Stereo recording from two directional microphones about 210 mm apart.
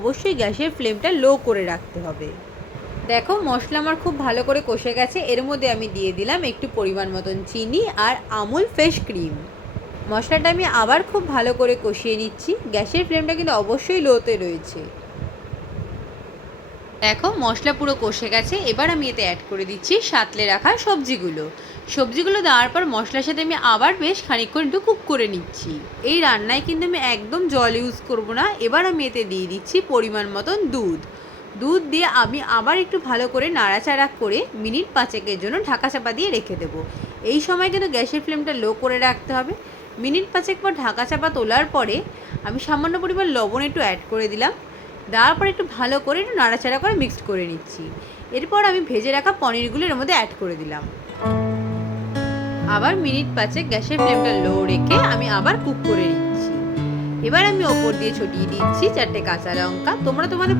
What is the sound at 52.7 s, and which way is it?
A woman's voice, 5° left (ahead or behind).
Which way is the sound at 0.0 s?
5° left (ahead or behind).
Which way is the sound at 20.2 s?
10° left (ahead or behind).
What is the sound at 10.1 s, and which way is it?
A woman's voice, 10° left (ahead or behind).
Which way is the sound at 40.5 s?
5° left (ahead or behind).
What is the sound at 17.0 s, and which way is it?
A woman's voice, 5° left (ahead or behind).